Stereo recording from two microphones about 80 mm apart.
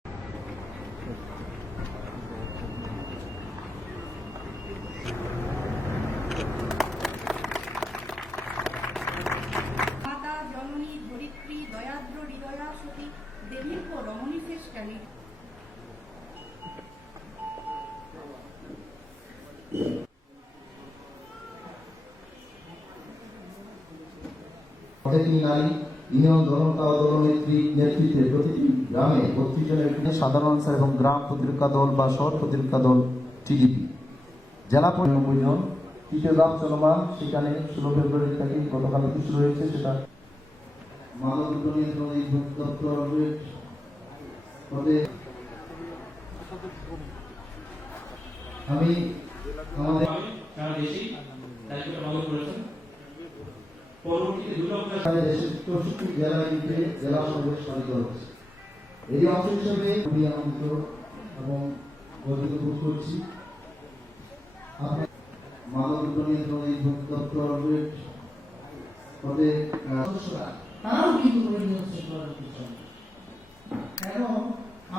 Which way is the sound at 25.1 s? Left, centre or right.
Centre.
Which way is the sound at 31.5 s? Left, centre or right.
Left.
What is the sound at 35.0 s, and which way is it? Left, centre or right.
Mantra, centre.